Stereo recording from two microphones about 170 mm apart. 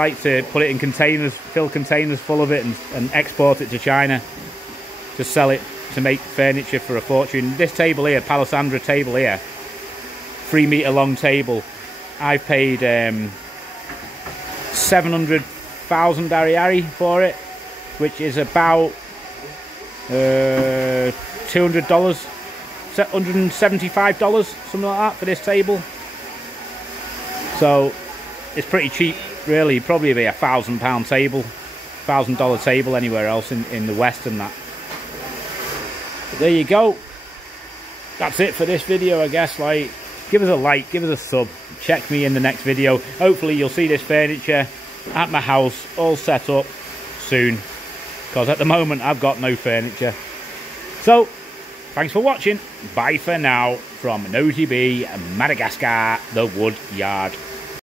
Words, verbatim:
like to put it in containers, fill containers full of it and, and export it to China to sell it, to make furniture for a fortune. This table here, Palisandra table here, three metre long table, I've paid um, seven hundred thousand Ariary for it, which is about uh, two hundred dollars, one hundred seventy-five dollars, something like that for this table. So it's pretty cheap, really. Probably be a thousand pound table, thousand dollar table anywhere else in, in the West and that. But there you go. That's it for this video, I guess. Like, give us a like, give us a sub, check me in the next video. Hopefully you'll see this furniture at my house all set up soon, because at the moment I've got no furniture. So thanks for watching. Bye for now from Nosy B, Madagascar, the Wood Yard.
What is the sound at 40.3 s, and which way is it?
Speech, 10° left (ahead or behind).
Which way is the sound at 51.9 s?
5° right (ahead or behind).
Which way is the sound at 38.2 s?
5° right (ahead or behind).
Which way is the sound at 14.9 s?
5° left (ahead or behind).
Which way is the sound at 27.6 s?
5° left (ahead or behind).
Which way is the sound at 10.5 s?
Centre (ahead or behind).